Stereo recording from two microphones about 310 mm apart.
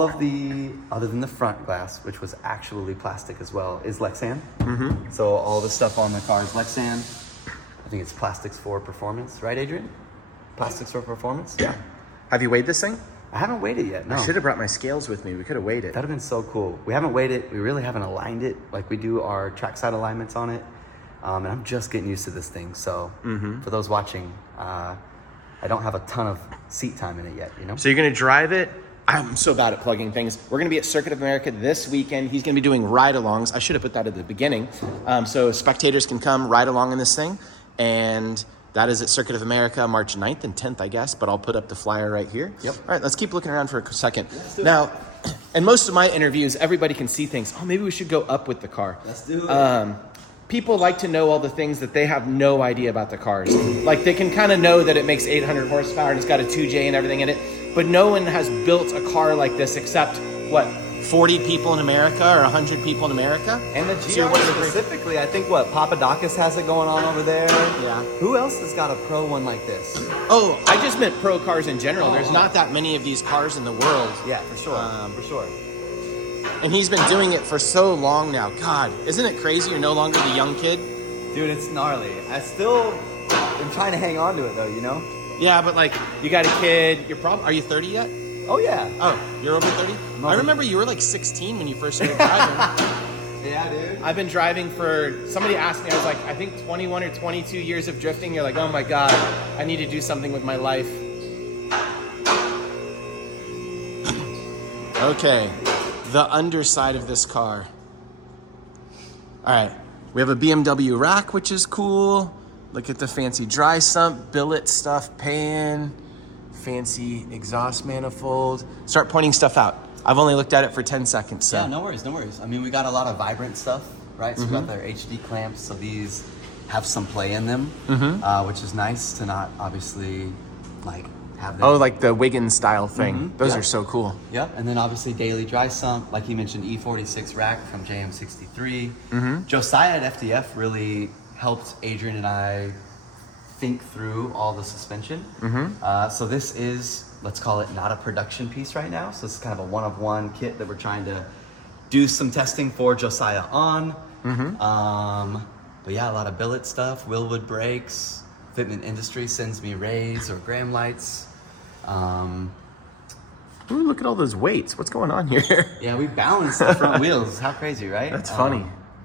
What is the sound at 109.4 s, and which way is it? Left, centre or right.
A man's voice, centre.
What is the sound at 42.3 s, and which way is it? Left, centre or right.
Speech, centre.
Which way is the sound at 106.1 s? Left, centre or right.
Centre.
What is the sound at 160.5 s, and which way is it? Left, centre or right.
Speech, right.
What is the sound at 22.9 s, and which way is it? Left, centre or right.
Speech, centre.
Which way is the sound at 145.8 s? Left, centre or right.
Centre.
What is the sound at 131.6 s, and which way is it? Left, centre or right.
A man's voice, centre.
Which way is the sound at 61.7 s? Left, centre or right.
Right.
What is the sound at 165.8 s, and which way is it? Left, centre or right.
Speech, right.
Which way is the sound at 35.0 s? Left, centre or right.
Centre.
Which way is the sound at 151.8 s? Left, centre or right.
Right.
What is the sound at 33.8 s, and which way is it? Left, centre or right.
Speech, right.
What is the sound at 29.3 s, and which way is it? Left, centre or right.
A man's voice, right.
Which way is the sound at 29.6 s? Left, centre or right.
Centre.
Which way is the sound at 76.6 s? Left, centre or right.
Centre.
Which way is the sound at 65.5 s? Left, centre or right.
Centre.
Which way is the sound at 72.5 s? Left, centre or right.
Right.